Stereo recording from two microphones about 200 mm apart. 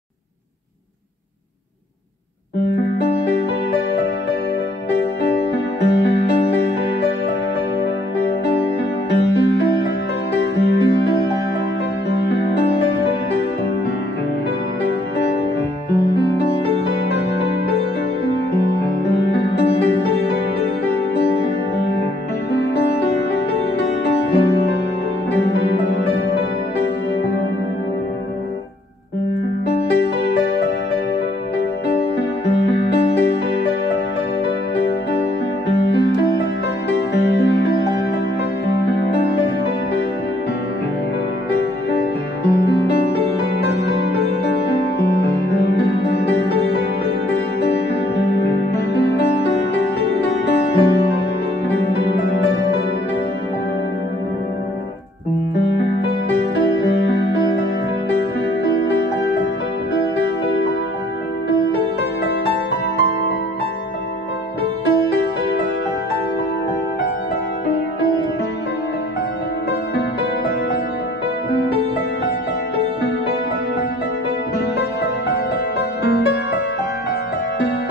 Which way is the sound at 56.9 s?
60° left (ahead or behind).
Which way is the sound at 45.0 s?
55° left (ahead or behind).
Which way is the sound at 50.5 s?
55° left (ahead or behind).